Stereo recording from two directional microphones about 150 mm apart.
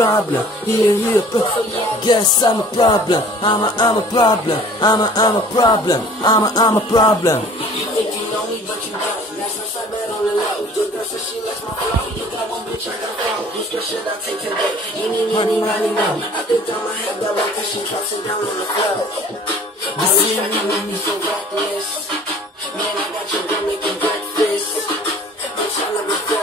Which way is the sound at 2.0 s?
25° left (ahead or behind).